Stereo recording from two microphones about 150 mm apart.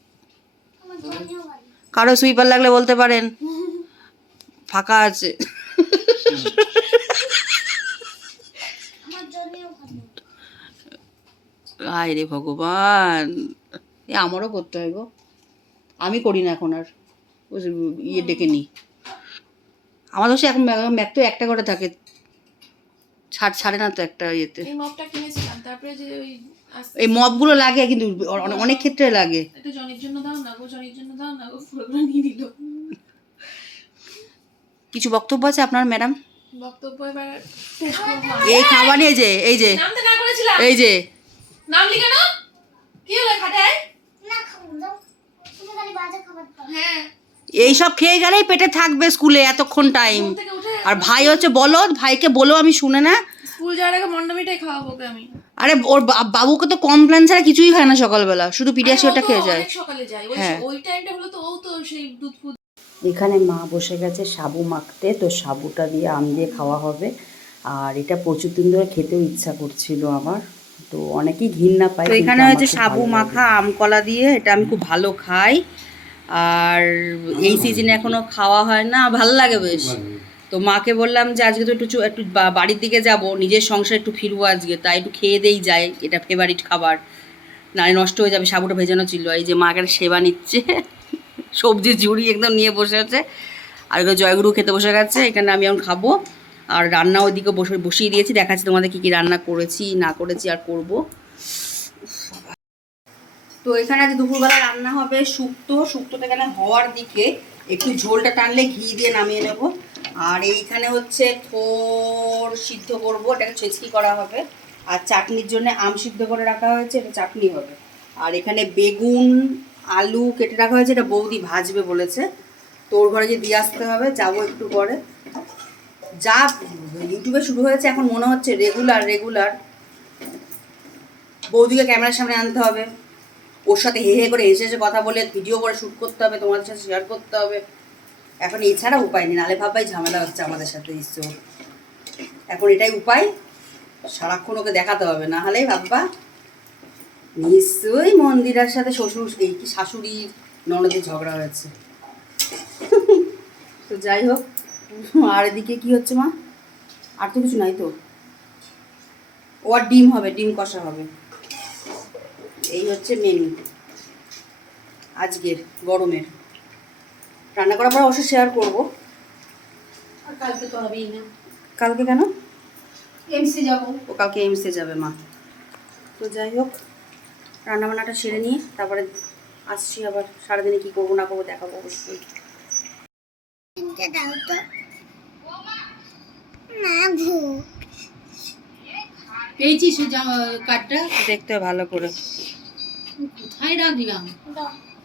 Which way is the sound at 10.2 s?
5° right (ahead or behind).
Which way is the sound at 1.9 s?
20° right (ahead or behind).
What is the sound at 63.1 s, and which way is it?
Speech, 20° left (ahead or behind).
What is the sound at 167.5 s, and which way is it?
A woman's voice, 15° left (ahead or behind).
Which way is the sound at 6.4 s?
5° right (ahead or behind).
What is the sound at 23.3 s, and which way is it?
A woman's voice, centre (ahead or behind).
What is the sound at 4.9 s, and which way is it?
Speech, 5° right (ahead or behind).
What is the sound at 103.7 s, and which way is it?
Speech, 5° left (ahead or behind).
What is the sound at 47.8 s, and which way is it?
Speech, 15° right (ahead or behind).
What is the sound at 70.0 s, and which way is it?
A man's voice, centre (ahead or behind).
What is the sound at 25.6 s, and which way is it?
Music, 55° left (ahead or behind).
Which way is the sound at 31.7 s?
65° left (ahead or behind).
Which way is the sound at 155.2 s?
10° left (ahead or behind).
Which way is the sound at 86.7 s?
10° right (ahead or behind).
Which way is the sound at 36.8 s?
25° left (ahead or behind).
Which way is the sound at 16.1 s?
20° left (ahead or behind).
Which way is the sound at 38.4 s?
10° right (ahead or behind).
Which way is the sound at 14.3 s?
15° left (ahead or behind).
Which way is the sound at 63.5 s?
5° left (ahead or behind).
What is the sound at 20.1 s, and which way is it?
Speech, centre (ahead or behind).